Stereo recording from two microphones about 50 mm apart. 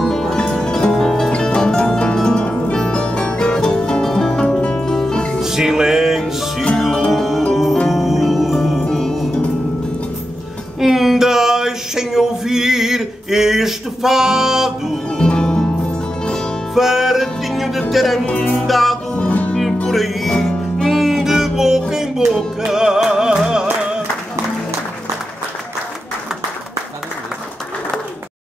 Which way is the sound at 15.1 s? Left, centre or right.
Centre.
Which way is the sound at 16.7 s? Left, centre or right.
Centre.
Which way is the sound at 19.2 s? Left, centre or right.
Left.